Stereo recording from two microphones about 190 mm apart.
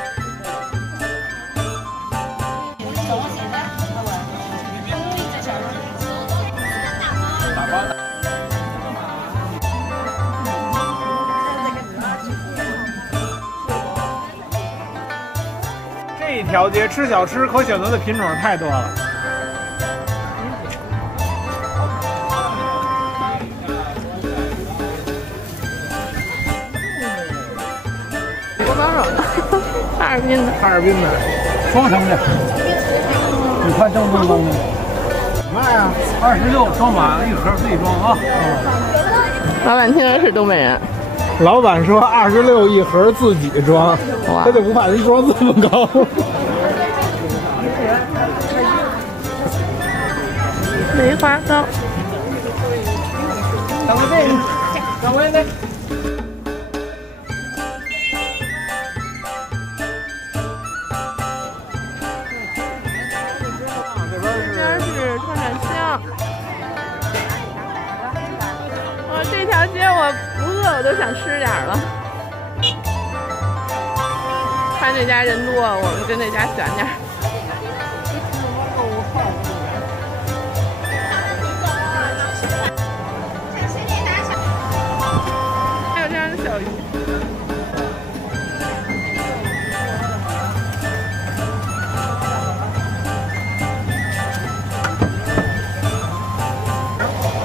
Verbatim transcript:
这一条街吃小吃可选择的品种太多了。锅包肉，哈尔滨的，哈尔滨的，双层的。你看正宗的。卖啊，二十六装满一盒自己装啊。嗯、老板听说是东北人。老板说二十六一盒自己装，他就不怕人装这么高。梅花糕，掌柜的，掌柜的。这边是串串香。哇，这条街我不饿我都想吃点了。看这家人多，我们跟这家选点。还有这样的小鱼。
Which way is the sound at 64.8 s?
Centre (ahead or behind).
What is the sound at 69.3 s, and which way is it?
Music, 15° left (ahead or behind).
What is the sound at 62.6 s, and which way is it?
Music, centre (ahead or behind).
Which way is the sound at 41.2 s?
Centre (ahead or behind).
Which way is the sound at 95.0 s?
Centre (ahead or behind).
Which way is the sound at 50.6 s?
5° right (ahead or behind).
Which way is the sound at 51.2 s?
10° left (ahead or behind).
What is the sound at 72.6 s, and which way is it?
Music, centre (ahead or behind).